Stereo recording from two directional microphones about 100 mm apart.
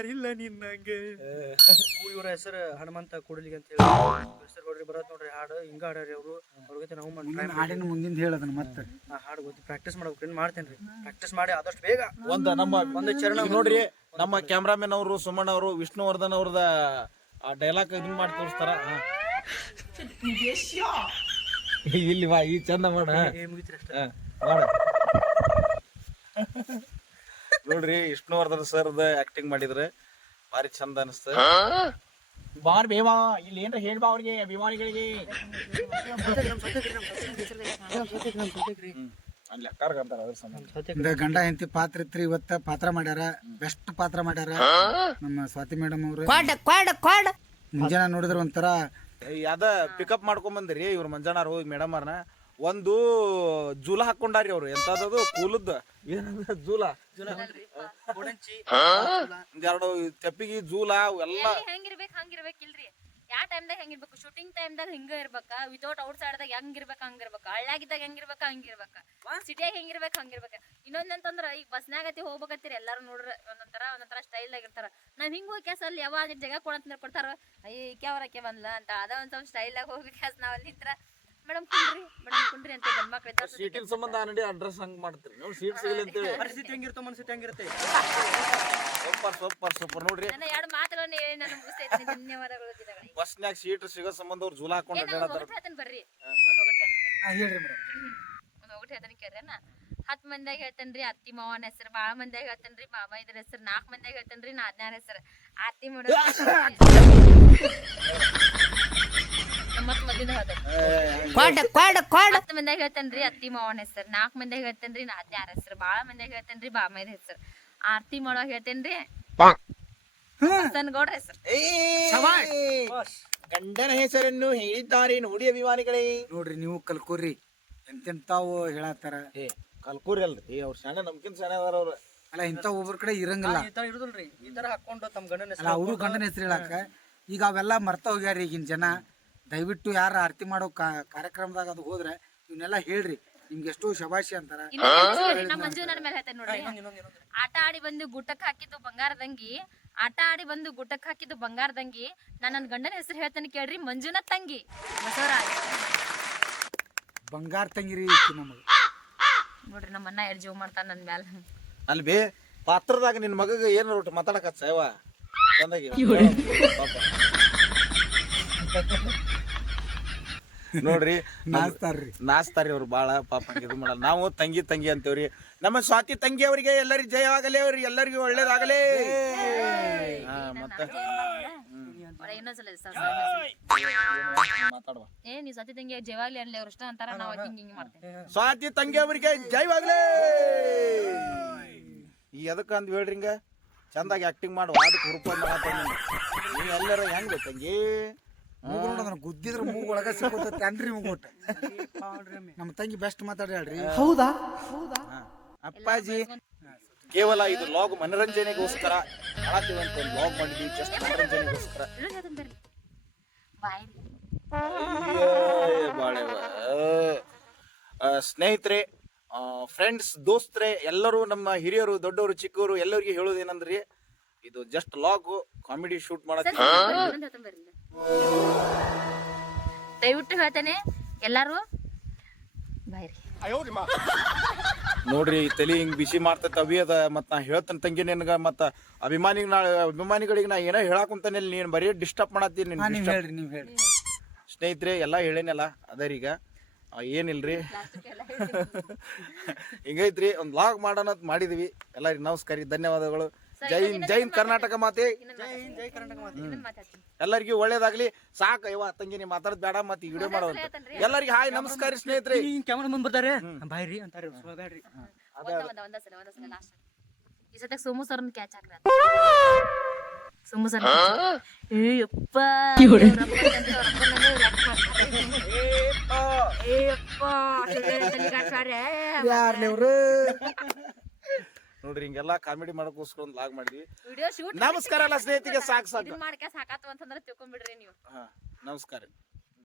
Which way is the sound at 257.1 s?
20° right (ahead or behind).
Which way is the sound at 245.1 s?
15° right (ahead or behind).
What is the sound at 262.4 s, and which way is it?
A man's voice, 75° left (ahead or behind).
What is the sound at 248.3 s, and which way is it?
Speech, 25° right (ahead or behind).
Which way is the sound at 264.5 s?
55° left (ahead or behind).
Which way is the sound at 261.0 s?
25° right (ahead or behind).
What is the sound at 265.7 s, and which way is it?
Speech, 15° left (ahead or behind).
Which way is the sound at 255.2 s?
35° left (ahead or behind).